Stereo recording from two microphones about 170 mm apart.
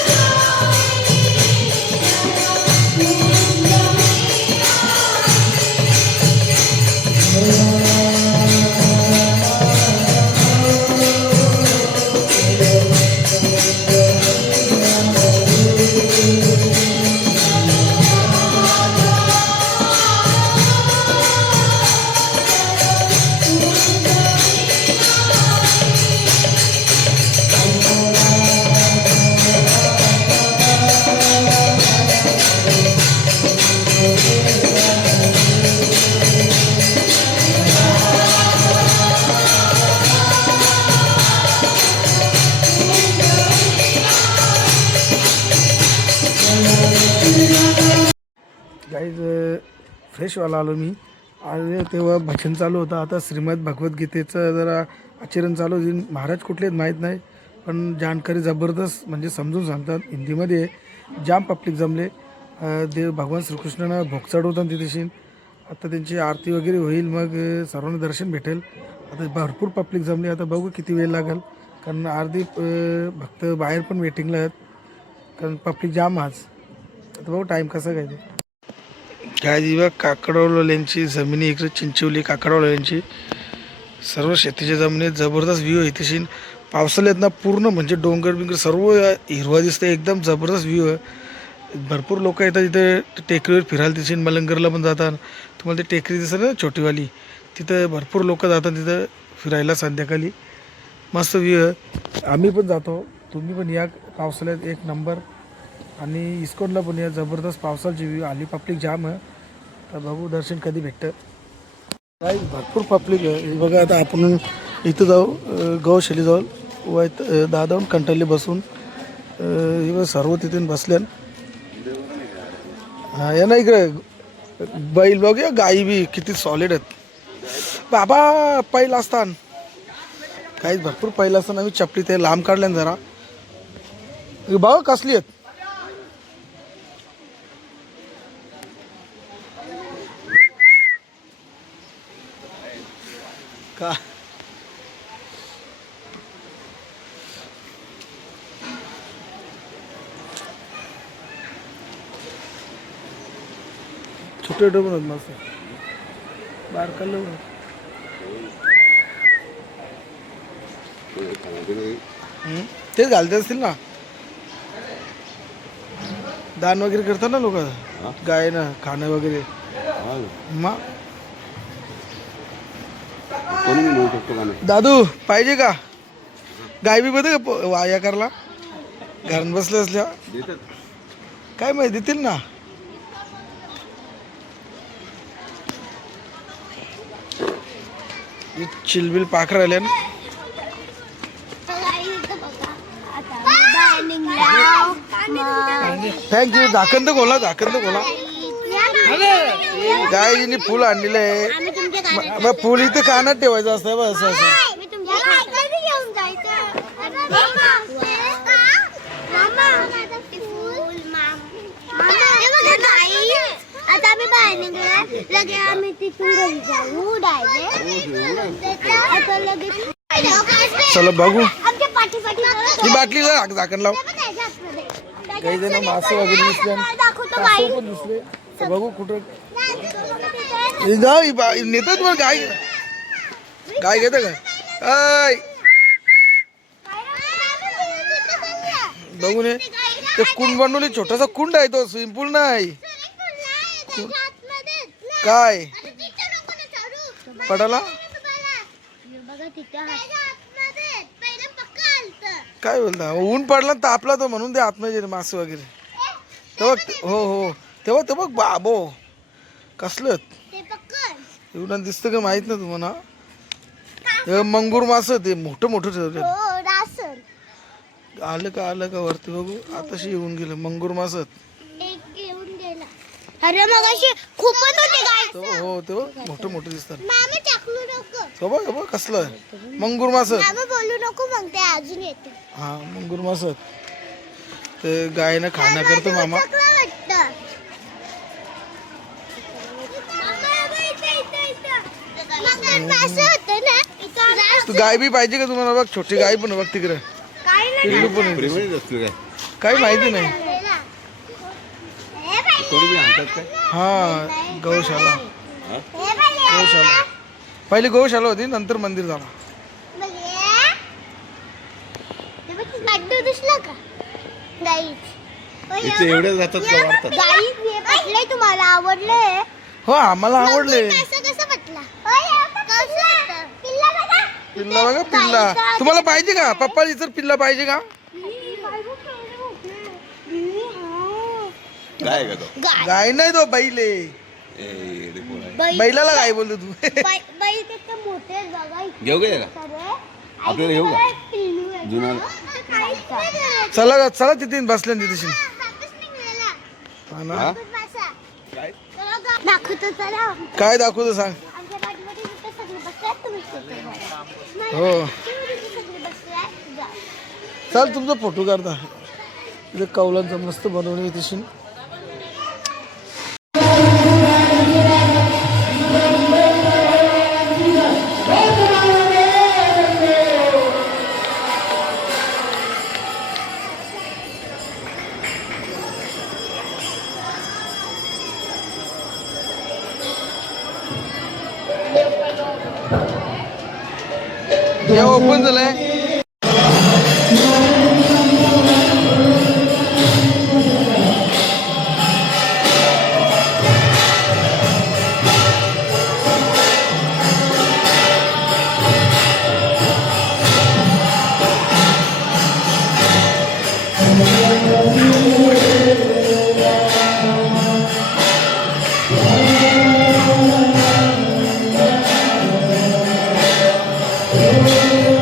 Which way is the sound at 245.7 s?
90° right.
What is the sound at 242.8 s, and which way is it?
Children playing, 80° right.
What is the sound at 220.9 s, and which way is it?
A child's voice, centre (ahead or behind).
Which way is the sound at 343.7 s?
5° right (ahead or behind).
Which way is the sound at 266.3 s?
20° right (ahead or behind).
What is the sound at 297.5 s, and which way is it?
Children playing, 50° left (ahead or behind).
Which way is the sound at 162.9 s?
Centre (ahead or behind).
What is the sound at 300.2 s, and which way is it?
Children playing, 40° left (ahead or behind).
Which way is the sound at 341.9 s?
50° right (ahead or behind).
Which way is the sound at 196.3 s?
20° right (ahead or behind).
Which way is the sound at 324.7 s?
10° left (ahead or behind).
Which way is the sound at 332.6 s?
50° right (ahead or behind).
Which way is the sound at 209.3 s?
45° left (ahead or behind).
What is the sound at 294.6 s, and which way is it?
Speech, centre (ahead or behind).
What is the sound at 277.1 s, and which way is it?
A child's voice, 35° right (ahead or behind).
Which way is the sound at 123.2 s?
25° left (ahead or behind).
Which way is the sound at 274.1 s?
35° right (ahead or behind).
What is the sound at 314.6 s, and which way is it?
A child's voice, 25° right (ahead or behind).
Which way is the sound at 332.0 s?
25° right (ahead or behind).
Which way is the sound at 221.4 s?
15° left (ahead or behind).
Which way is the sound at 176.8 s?
5° right (ahead or behind).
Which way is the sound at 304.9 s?
20° right (ahead or behind).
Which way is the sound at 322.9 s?
5° right (ahead or behind).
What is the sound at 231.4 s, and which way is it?
Speech, 5° right (ahead or behind).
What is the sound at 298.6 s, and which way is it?
Speech, 80° right.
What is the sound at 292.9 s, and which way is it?
Children playing, 55° right (ahead or behind).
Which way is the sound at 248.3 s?
90° right.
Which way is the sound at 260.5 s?
90° right.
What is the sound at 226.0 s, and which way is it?
A child's voice, 70° right (ahead or behind).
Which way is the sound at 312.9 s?
25° right (ahead or behind).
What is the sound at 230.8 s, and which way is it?
Speech, 25° right (ahead or behind).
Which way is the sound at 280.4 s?
30° right (ahead or behind).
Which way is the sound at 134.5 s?
25° right (ahead or behind).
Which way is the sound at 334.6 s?
25° right (ahead or behind).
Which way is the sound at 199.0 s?
70° right (ahead or behind).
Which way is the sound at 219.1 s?
45° right (ahead or behind).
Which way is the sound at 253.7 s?
10° right (ahead or behind).